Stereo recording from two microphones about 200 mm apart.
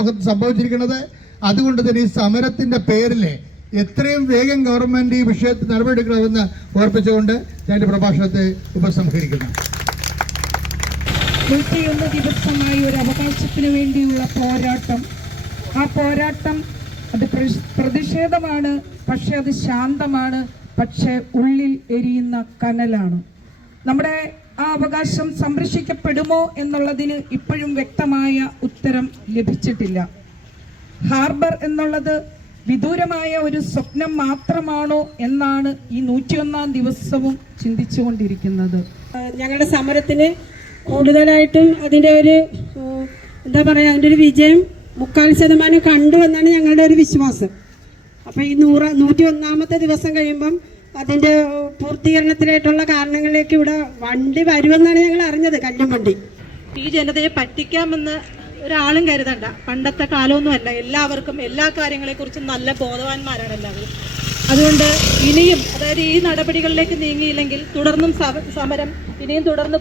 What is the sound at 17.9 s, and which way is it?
Speech, 45° right (ahead or behind).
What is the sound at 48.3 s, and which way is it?
A woman's voice, 25° right (ahead or behind).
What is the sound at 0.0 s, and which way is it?
A man's voice, 30° right (ahead or behind).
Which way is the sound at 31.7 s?
40° right (ahead or behind).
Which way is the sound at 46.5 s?
30° right (ahead or behind).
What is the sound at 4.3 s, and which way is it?
A man's voice, 45° right (ahead or behind).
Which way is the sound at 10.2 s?
65° right (ahead or behind).